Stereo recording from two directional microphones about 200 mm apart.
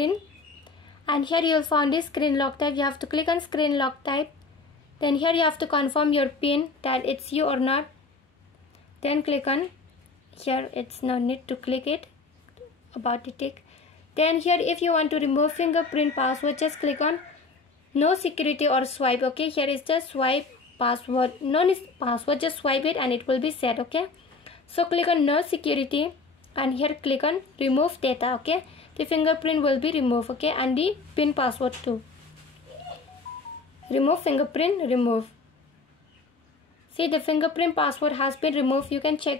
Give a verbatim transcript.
and here you will find this screen lock type. You have to click on screen lock type. Then here you have to confirm your pin that it's you or not. Then click on here. It's no need to click it about the tick. Then here if you want to remove fingerprint password, just click on no security or swipe. Okay, here is just swipe password. No need password, just swipe it and it will be set. Okay, so click on no security and here click on remove data. Okay, the fingerprint will be removed. Okay, and the pin password too. Remove fingerprint, remove. See, the fingerprint password has been removed. You can check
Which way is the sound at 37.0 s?
25° left (ahead or behind).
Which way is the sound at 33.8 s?
30° left (ahead or behind).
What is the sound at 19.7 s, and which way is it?
Speech, 25° left (ahead or behind).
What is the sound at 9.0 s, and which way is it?
A woman's voice, 30° left (ahead or behind).